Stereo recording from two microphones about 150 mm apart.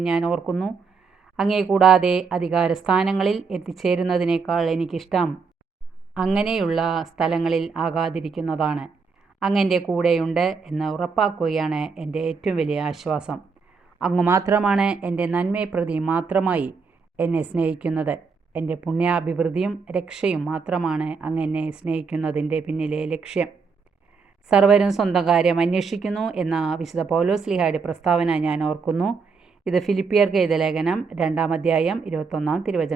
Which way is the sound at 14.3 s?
20° right (ahead or behind).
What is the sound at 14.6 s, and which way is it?
Speech, 5° right (ahead or behind).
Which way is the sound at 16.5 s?
10° right (ahead or behind).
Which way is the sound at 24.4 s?
5° right (ahead or behind).